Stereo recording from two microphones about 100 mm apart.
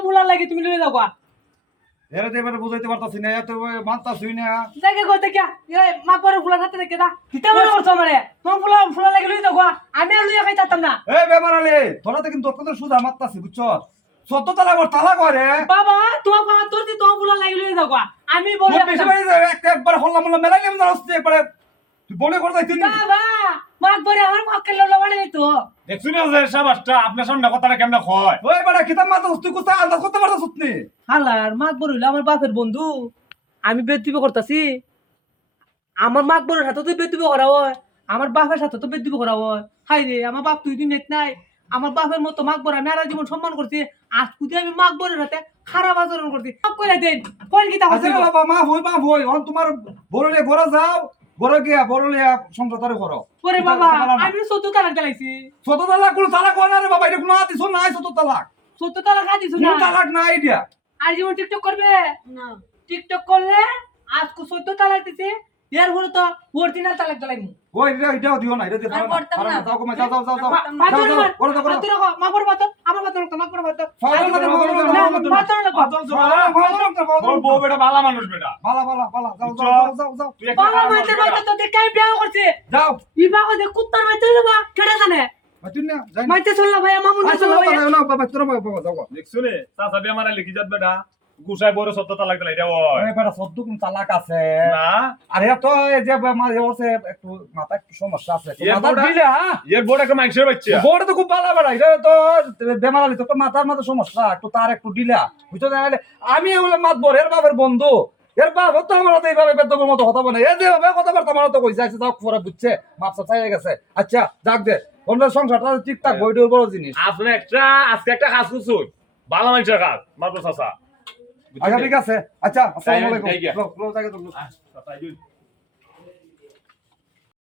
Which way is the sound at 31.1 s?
30° right (ahead or behind).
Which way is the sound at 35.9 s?
30° right (ahead or behind).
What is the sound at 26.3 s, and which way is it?
A man's voice, 45° right (ahead or behind).